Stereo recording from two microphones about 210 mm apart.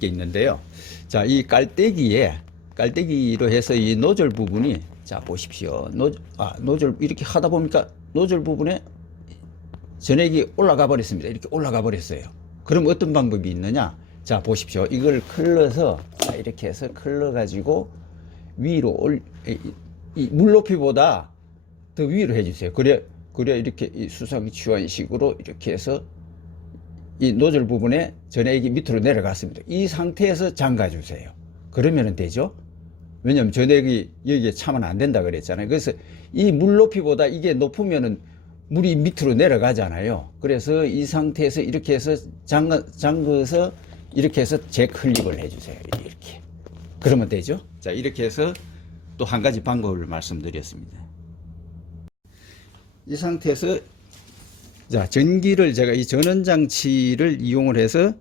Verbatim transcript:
게 있는데요. 자, 이 깔때기에 깔때기로 해서 이 노즐 부분이, 자 보십시오. 노, 아, 노즐 이렇게 하다 보니까 노즐 부분에 전액이 올라가 버렸습니다. 이렇게 올라가 버렸어요. 그럼 어떤 방법이 있느냐? 자 보십시오. 이걸 클러서, 자 이렇게 해서 클러 가지고 위로 올, 이, 이 물높이보다 더 위로 해주세요. 그래 그래 이렇게 이 수상치환 식으로 이렇게 해서 이 노즐 부분에 전액이 밑으로 내려갔습니다. 이 상태에서 잠가주세요. 그러면 되죠. 왜냐면 전액이 여기에 차면 안 된다 그랬잖아요. 그래서 이 물 높이보다 이게 높으면은 물이 밑으로 내려가잖아요. 그래서 이 상태에서 이렇게 해서 잠가, 잠궈서 이렇게 해서 재클립을 해주세요. 이렇게. 그러면 되죠. 자, 이렇게 해서 또 한 가지 방법을 말씀드렸습니다. 이 상태에서 자, 전기를 제가 이 전원 장치를 이용을 해서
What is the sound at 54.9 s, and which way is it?
Speech, 45° left (ahead or behind).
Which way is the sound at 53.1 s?
20° left (ahead or behind).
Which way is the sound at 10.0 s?
45° left (ahead or behind).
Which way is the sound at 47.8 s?
30° left (ahead or behind).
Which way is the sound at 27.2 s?
45° left (ahead or behind).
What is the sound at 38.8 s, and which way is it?
Speech, 45° left (ahead or behind).